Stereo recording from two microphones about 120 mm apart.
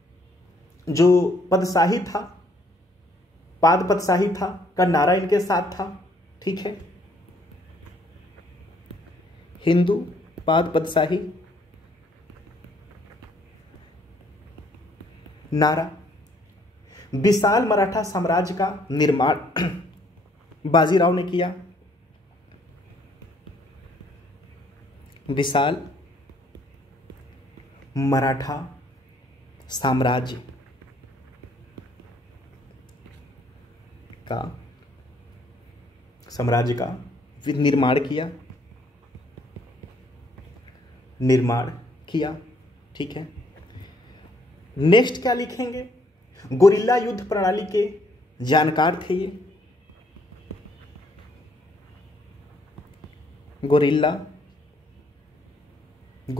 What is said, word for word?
जो पदशाही था, पाद पदशाही था का नारा इनके साथ था, ठीक है। हिंदू पाद पदशाही नारा, विशाल मराठा साम्राज्य का निर्माण बाजीराव ने किया, विशाल मराठा साम्राज्य का साम्राज्य का निर्माण किया निर्माण किया ठीक है। नेक्स्ट क्या लिखेंगे, गोरिल्ला युद्ध प्रणाली के जानकार थे ये, गोरिल्ला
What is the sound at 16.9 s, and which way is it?
Speech, 30° left (ahead or behind).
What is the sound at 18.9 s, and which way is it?
A man's voice, 35° left (ahead or behind).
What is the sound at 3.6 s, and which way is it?
A woman's voice, 30° left (ahead or behind).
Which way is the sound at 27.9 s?
30° left (ahead or behind).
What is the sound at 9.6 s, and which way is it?
Speech, 45° left (ahead or behind).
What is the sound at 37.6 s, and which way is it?
Speech, 40° left (ahead or behind).